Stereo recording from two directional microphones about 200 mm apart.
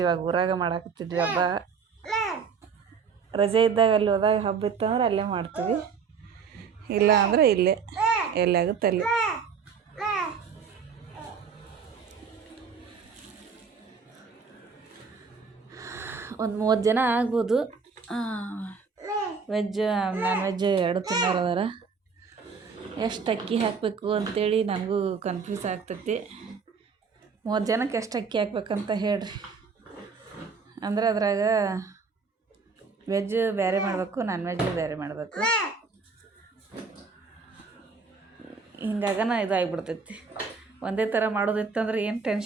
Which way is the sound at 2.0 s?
Centre (ahead or behind).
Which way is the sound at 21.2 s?
25° right (ahead or behind).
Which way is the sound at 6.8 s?
50° right (ahead or behind).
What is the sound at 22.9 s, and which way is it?
Speech, 20° right (ahead or behind).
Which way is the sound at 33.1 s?
15° right (ahead or behind).